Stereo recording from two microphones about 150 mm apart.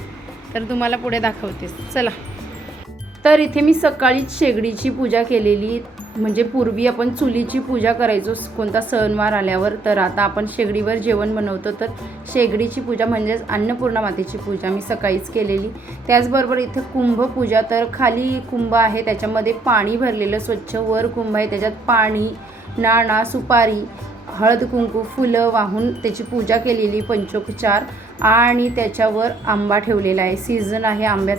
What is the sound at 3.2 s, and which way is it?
Speech, 5° right (ahead or behind).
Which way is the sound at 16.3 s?
20° right (ahead or behind).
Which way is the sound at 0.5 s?
15° left (ahead or behind).